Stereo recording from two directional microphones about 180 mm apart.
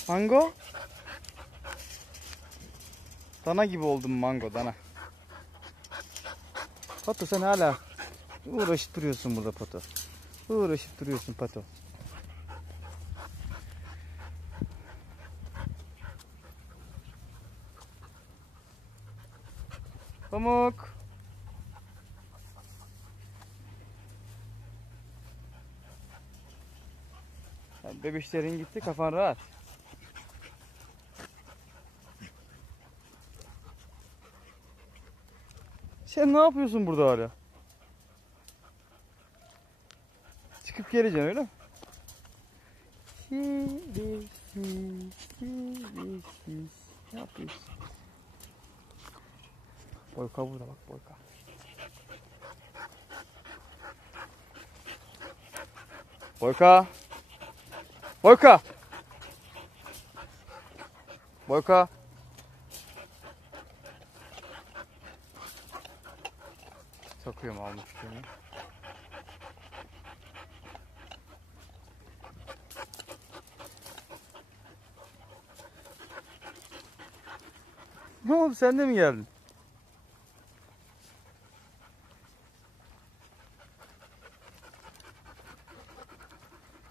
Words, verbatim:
Mango? Dana gibi oldum mango, dana. Pato sen hala uğraşıp duruyorsun burada Pato. Uğraşıp duruyorsun Pato. Pamuk. Bebişlerin gitti, kafan rahat. Sen ne yapıyorsun burada hala? Çıkıp geleceksin öyle mi? Ne yapıyorsun? Boyka burada bak, boyka. Boyka. Boyka. Boyka. Takıyorum almış kimi. Ne oldu, sen de mi geldin?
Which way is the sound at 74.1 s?
20° right (ahead or behind).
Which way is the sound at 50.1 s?
10° right (ahead or behind).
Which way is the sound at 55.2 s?
15° right (ahead or behind).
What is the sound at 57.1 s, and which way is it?
Pant, 35° right (ahead or behind).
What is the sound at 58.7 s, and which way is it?
Dog, 10° left (ahead or behind).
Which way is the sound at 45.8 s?
10° right (ahead or behind).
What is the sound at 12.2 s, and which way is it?
Dog, 15° right (ahead or behind).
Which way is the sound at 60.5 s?
10° right (ahead or behind).